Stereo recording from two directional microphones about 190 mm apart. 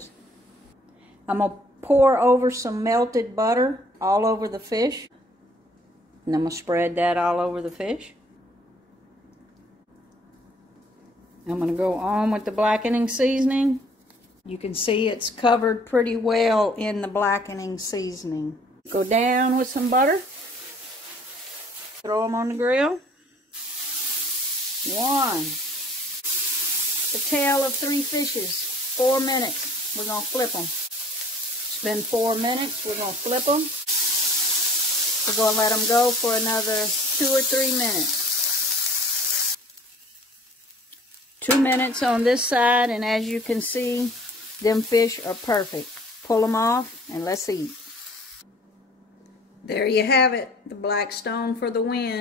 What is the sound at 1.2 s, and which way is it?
A woman's voice, 10° right (ahead or behind).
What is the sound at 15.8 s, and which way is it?
Speech, 5° left (ahead or behind).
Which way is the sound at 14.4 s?
30° left (ahead or behind).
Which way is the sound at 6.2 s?
20° right (ahead or behind).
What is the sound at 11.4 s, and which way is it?
Speech, centre (ahead or behind).